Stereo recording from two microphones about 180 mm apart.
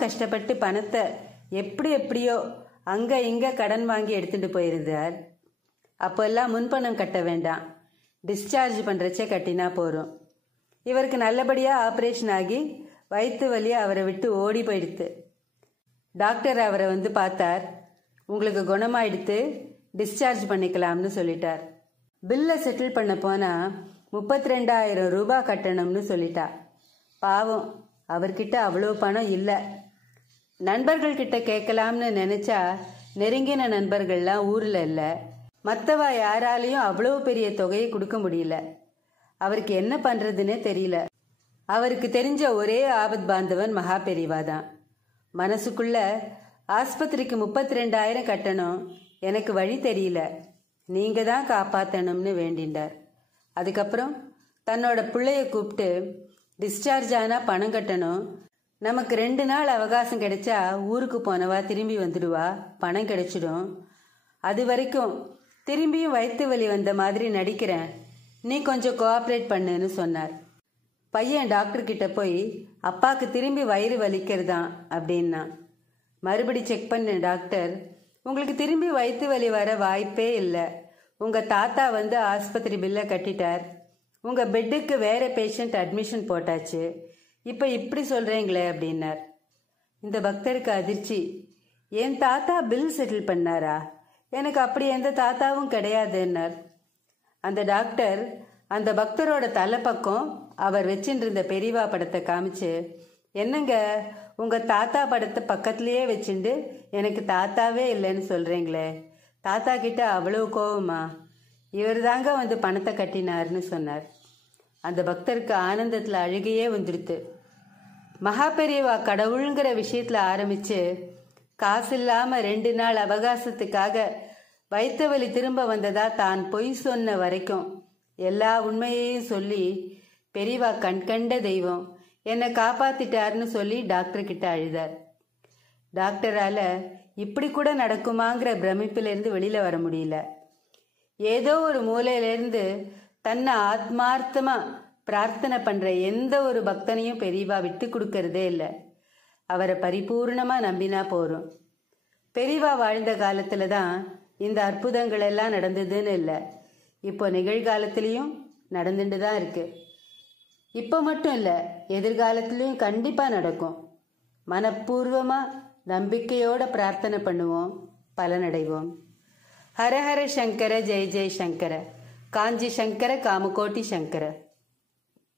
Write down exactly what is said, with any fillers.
கஷ்டப்பட்டு பணத்தை எப்படி எப்படியோ அங்கே இங்கே கடன் வாங்கி எடுத்துட்டு போயிருந்தார். அப்போல்லாம் முன்பணம் கட்ட வேண்டாம், டிஸ்சார்ஜ் பண்ணுறச்சே கட்டினா போகிறோம். இவருக்கு நல்லபடியாக ஆப்ரேஷன் ஆகி வயிற்று வலி அவரை விட்டு ஓடி போயிடுத்து. டாக்டர் அவரை வந்து பார்த்தார். உங்களுக்கு குணமாயிடுத்து, டிஸ்சார்ஜ் பண்ணிக்கலாம்னு சொல்லிட்டார். பில்லை செட்டில் பண்ண போனால் முப்பத்தி ரெண்டாயிரம் ரூபாய் கட்டணும்னு சொல்லிட்டா. பாவம், அவர்கிட்ட அவ்வளோ பணம் இல்லை. நண்பர்கள்கிட்ட கேட்கலாம்னு நினச்சா நெருங்கின நண்பர்கள்லாம் ஊரில் இல்லை. மற்றவா யாராலையும் அவ்வளோ பெரிய தொகையை கொடுக்க முடியல. அவருக்கு என்ன பண்ணுறதுன்னே தெரியல. அவருக்கு தெரிஞ்ச ஒரே ஆபத் பாந்தவன் மகா பெரிவா தான். மனசுக்குள்ள ஆஸ்பத்திரிக்கு முப்பத்தி ரெண்டாயிரம் கட்டணும், எனக்கு வழி தெரியல, நீங்கள் தான் காப்பாற்றணும்னு வேண்டிண்டார். அதுக்கப்புறம் தன்னோட பிள்ளைய கூப்பிட்டு டிஸ்சார்ஜ் ஆனால் பணம் கட்டணும், நமக்கு ரெண்டு நாள் அவகாசம் கிடைச்சா ஊருக்கு போனவா திரும்பி வந்துடுவா, பணம் கிடைச்சிடும், அது வரைக்கும் திரும்பியும் வயிற்று வலி வந்த மாதிரி நடிக்கிறேன், நீ கொஞ்சம் கோஆப்ரேட் பண்ணுன்னு சொன்னார். பையன் டாக்டர்கிட்ட போய் அப்பாவுக்கு திரும்பி வயிறு வலிக்கிறதான் அப்படின்னா. மறுபடி செக் பண்ண டாக்டர், உங்களுக்கு திரும்பி வயிற்று வலி வர வாய்ப்பே இல்லை, உங்கள் தாத்தா வந்து ஆஸ்பத்திரி பில்லை கட்டிட்டார், உங்கள் பெட்டுக்கு வேறு பேஷண்ட் அட்மிஷன் போட்டாச்சு, இப்போ இப்படி சொல்கிறீங்களே அப்படின்னார். இந்த பக்தருக்கு அதிர்ச்சி. என் தாத்தா பில் செட்டில் பண்ணாரா? எனக்கு அப்படி எந்த தாத்தாவும் கிடையாதுன்னார். அந்த டாக்டர் அந்த பக்தரோட தலைப்பக்கம் அவர் வச்சுட்டு இருந்த பெரியவா படத்தை காமிச்சு, என்னங்க உங்கள் தாத்தா படத்தை பக்கத்துலேயே வச்சுட்டு எனக்கு தாத்தாவே இல்லைன்னு சொல்கிறீங்களே, தாத்தா கிட்ட அவ்வளோ கோவமா? இவர் தாங்க வந்து பணத்தை கட்டினார்னு சொன்னார். அந்த பக்தருக்கு ஆனந்தத்தில் அழுகையே வந்துடுத்து. மகா பெரியவா கடவுளுங்கிற விஷயத்தில் ஆரம்பித்து காசு இல்லாமல் ரெண்டு நாள் அவகாசத்துக்காக வயிற்று வலி திரும்ப வந்ததா தான் பொய் சொன்ன வரைக்கும் எல்லா உண்மையையும் சொல்லி பெரியவா கண்கண்ட தெய்வம் என்னை காப்பாத்திட்டார்னு சொல்லி டாக்டர் கிட்ட அழுதார். டாக்டரால இப்படி கூட நடக்குமாங்கிற பிரமிப்பிலிருந்து வெளியில வர முடியல. ஏதோ ஒரு மூலையிலிருந்து தன்னை ஆத்மார்த்தமா பிரார்த்தனை பண்ற எந்த ஒரு பக்தனையும் பெரியவா விட்டு கொடுக்கறதே இல்லை. அவரை பரிபூர்ணமா நம்பினா போறோம். பெரியவா வாழ்ந்த காலத்துல தான் இந்த அற்புதங்கள் எல்லாம் நடந்ததுன்னு இல்லை, இப்போ நிகழ்காலத்திலையும் நடந்துட்டு தான் இருக்கு. இப்போ மட்டும் இல்லை, எதிர்காலத்திலையும் கண்டிப்பா நடக்கும். மனப்பூர்வமா நம்பிக்கையோட பிரார்த்தனை பண்ணுவோம், பலனடைவோம். ஹரஹர சங்கர, ஜெய் ஜெய் சங்கர, காஞ்சி சங்கர, காமகோட்டி சங்கர.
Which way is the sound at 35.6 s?
10° left (ahead or behind).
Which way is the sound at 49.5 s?
10° left (ahead or behind).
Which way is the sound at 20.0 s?
10° right (ahead or behind).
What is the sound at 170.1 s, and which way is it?
A man's voice, 5° left (ahead or behind).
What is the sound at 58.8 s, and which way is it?
A woman's voice, 15° left (ahead or behind).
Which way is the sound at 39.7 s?
10° left (ahead or behind).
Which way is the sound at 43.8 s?
5° right (ahead or behind).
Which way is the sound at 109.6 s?
10° left (ahead or behind).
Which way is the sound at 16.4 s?
5° right (ahead or behind).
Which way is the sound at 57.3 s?
Centre (ahead or behind).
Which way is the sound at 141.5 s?
Centre (ahead or behind).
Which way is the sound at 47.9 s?
10° right (ahead or behind).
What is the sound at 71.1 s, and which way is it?
A woman's voice, 20° left (ahead or behind).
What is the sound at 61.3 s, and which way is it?
A woman's voice, 15° right (ahead or behind).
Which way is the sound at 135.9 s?
Centre (ahead or behind).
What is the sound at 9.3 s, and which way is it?
A woman's voice, 10° left (ahead or behind).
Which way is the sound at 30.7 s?
Centre (ahead or behind).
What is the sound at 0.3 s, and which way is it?
A woman's voice, 5° left (ahead or behind).